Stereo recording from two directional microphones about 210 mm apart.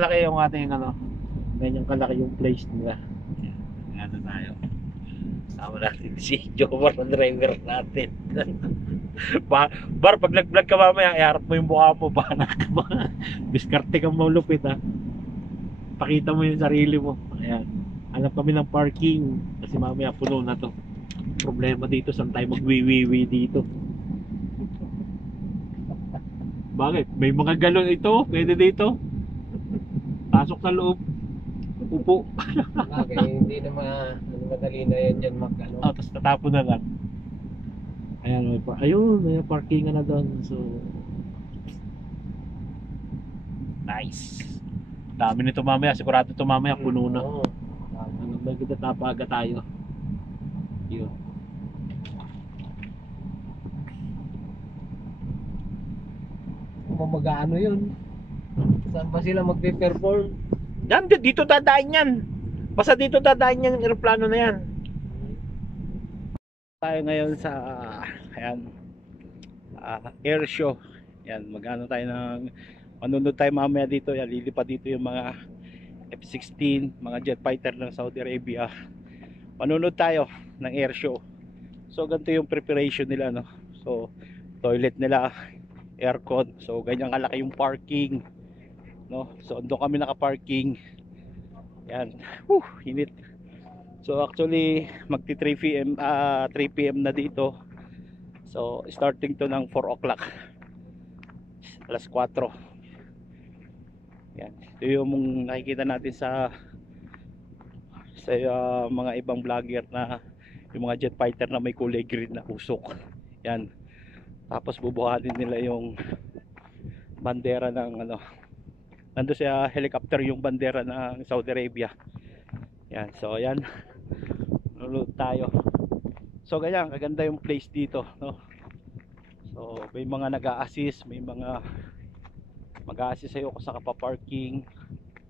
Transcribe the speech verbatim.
Kalaki yung ating ano, ganyan kalaki yung place nila. Ano tayo? Sama natin si Jomar na driver natin. Bar, bar pag nag-vlog ka mamaya, iharap mo yung mukha mo, banak ka ba? Diskarte kang malupit ha. Pakita mo yung sarili mo. Ayan. Hanap kami ng parking kasi mamaya puno na to. Problema dito, saan tayo magwiwiwi dito? Bakit? May mga galon ito, pwede dito. Pasok sa loob. Upo. Bagay, hindi na ma, madali na yan yan mag ano. Oh, tapos tatapon na lang. Ayan, may par ayun, may parking na doon. So nice. Dami nito mamaya, sigurado ito mamaya puno na. Oo. Ano ba kita tapaga tayo. Yun. Kung mag-ano yun? Saan ba sila magpe-perform? Yan, dito dadaan yan. Basta dito dadaan yan, aeroplano na yan. Tayo ngayon sa ayan, uh, air show. Yan, mag-ano tayo ng manunod tayo mamaya dito. Yan, lilipad dito yung mga F sixteen, mga jet fighter ng Saudi Arabia. Manunod tayo ng air show. So ganito yung preparation nila, no? So toilet nila, aircon. So ganyan kalaki yung parking, no? So doon kami naka-parking. Yan. Whew, init. So actually magti three P M uh, three P M na dito. So starting to ng four o'clock. alas kwatro. Yan. Ito yung nakikita natin sa sa uh, mga ibang vlogger na yung mga jet fighter na may kulay green na usok. Yan. Tapos bubuhatin nila yung bandera ng ano, nando sa helicopter yung bandera ng Saudi Arabia. Yan, so yan, lulot tayo. So ganyan, kaganda yung place dito, no? So may mga nag-a-assist, may mga mag-a-assist sa'yo kung saan ka pa parking.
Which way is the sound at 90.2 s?
5° left (ahead or behind).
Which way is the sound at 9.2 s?
5° left (ahead or behind).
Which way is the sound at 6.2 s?
35° left (ahead or behind).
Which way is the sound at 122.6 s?
Centre (ahead or behind).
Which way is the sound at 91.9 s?
5° right (ahead or behind).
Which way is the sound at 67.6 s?
5° right (ahead or behind).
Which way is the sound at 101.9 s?
10° right (ahead or behind).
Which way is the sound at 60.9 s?
10° left (ahead or behind).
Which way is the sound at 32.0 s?
Centre (ahead or behind).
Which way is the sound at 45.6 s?
10° left (ahead or behind).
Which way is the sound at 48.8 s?
Centre (ahead or behind).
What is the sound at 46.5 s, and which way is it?
A man's voice, 5° right (ahead or behind).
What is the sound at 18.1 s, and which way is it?
Speech, 15° right (ahead or behind).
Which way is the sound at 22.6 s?
Centre (ahead or behind).